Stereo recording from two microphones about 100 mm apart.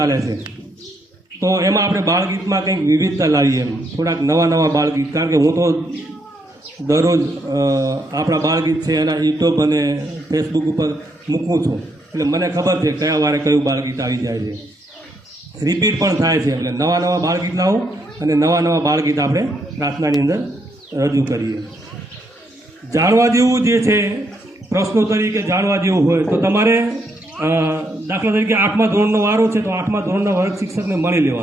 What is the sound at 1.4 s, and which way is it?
A man's voice, 35° right (ahead or behind).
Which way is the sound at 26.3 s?
25° right (ahead or behind).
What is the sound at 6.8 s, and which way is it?
A man's voice, 35° right (ahead or behind).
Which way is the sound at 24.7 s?
30° right (ahead or behind).